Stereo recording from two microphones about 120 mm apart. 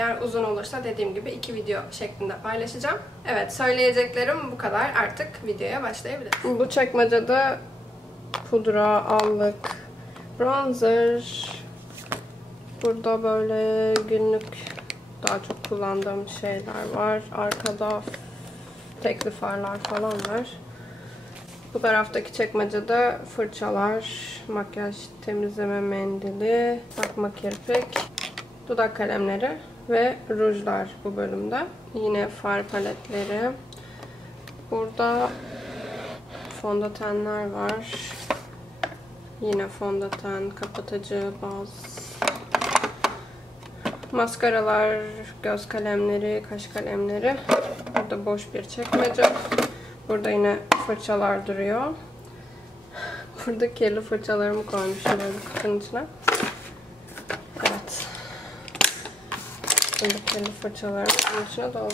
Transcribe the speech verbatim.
Eğer uzun olursa dediğim gibi iki video şeklinde paylaşacağım. Evet, söyleyeceklerim bu kadar. Artık videoya başlayabiliriz. Bu çekmecede pudra, allık, bronzer. Burada böyle günlük daha çok kullandığım şeyler var. Arkada tekli farlar falan var. Bu taraftaki çekmecede fırçalar, makyaj temizleme mendili, takma kirpik, dudak kalemleri ve rujlar bu bölümde. Yine far paletleri. Burada fondötenler var. Yine fondöten, kapatıcı, baz. Maskaralar, göz kalemleri, kaş kalemleri. Burada boş bir çekmece. Burada yine fırçalar duruyor. Burada kirli fırçalarımı koymuşum böyle kutunun içine. Evet. Burada kirli fırçalarımı bunun içine doldurdum.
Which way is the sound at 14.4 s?
5° right (ahead or behind).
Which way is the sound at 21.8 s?
5° left (ahead or behind).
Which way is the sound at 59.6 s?
10° left (ahead or behind).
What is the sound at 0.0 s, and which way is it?
Speech, centre (ahead or behind).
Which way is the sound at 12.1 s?
20° right (ahead or behind).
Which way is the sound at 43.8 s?
5° left (ahead or behind).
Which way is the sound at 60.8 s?
10° left (ahead or behind).